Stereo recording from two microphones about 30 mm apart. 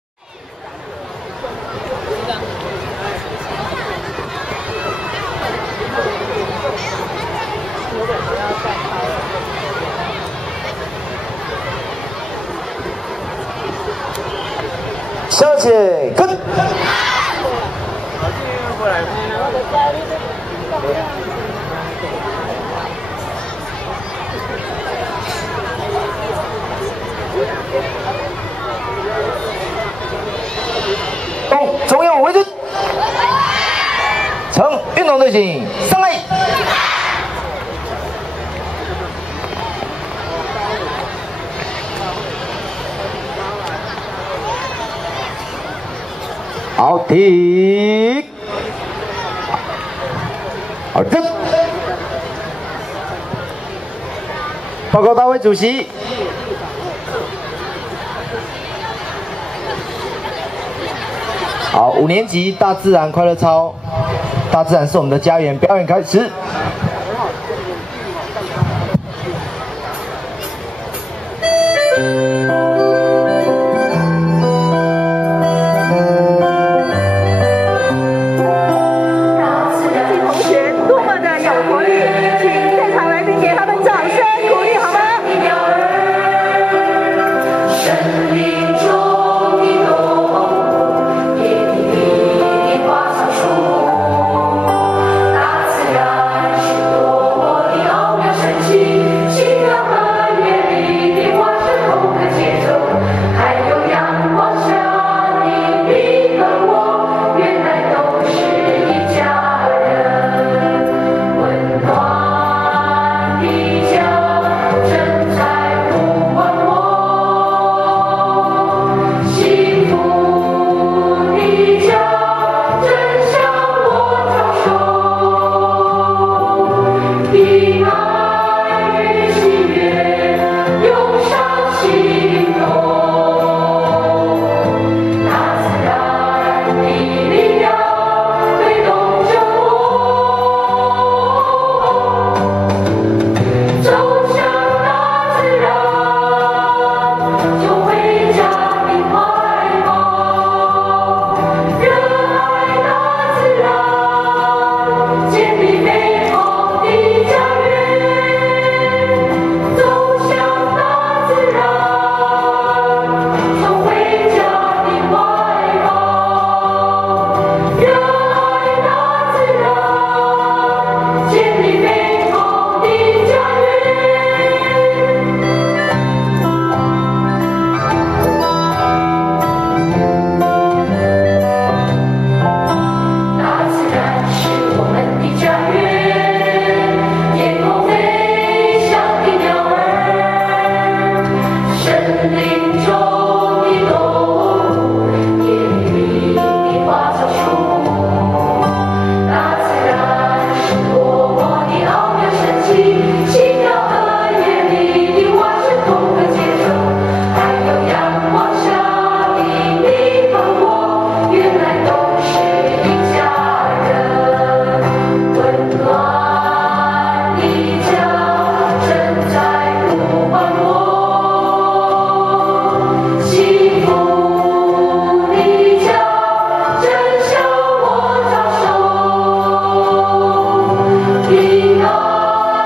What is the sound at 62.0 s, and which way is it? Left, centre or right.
A man's voice, right.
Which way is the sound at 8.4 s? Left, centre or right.
Right.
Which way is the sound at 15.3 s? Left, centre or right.
Right.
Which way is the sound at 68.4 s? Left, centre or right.
Centre.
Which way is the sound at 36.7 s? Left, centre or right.
Centre.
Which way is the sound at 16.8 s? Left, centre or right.
Centre.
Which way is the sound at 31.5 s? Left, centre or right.
Right.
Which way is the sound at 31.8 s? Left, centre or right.
Right.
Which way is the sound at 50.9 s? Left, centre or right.
Right.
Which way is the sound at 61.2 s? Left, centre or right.
Centre.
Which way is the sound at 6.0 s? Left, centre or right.
Centre.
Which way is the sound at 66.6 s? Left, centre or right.
Centre.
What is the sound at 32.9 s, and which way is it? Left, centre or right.
Crowd, right.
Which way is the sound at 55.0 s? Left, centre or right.
Right.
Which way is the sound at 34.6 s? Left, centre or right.
Right.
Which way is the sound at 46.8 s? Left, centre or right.
Right.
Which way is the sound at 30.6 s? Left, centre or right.
Left.